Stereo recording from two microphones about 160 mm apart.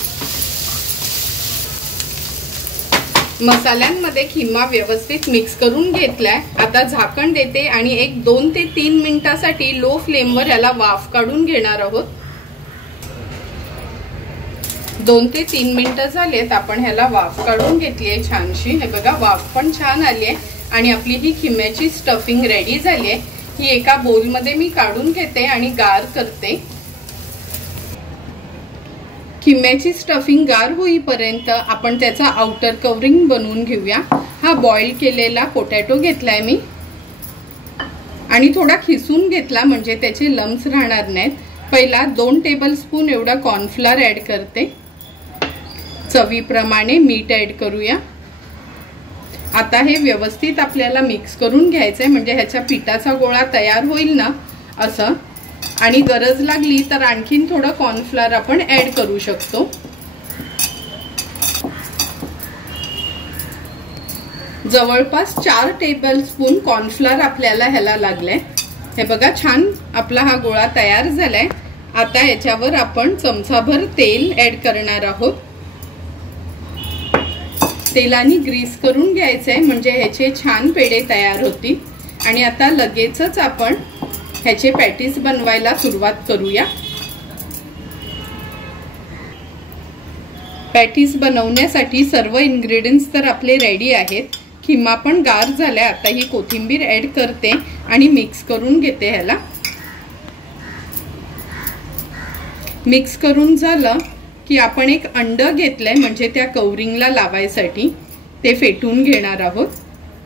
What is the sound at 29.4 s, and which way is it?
A woman's voice, 65° left (ahead or behind).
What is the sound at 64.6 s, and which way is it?
A woman's voice, 90° left.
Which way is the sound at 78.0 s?
90° left.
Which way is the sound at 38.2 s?
70° left (ahead or behind).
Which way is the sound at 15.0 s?
75° left (ahead or behind).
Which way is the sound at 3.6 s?
70° left (ahead or behind).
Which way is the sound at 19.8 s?
90° left.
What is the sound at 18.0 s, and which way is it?
A woman's voice, 85° left.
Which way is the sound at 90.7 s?
70° left (ahead or behind).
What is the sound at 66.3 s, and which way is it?
A woman's voice, 90° left.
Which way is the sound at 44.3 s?
75° left (ahead or behind).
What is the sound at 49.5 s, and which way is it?
A woman's voice, 75° left (ahead or behind).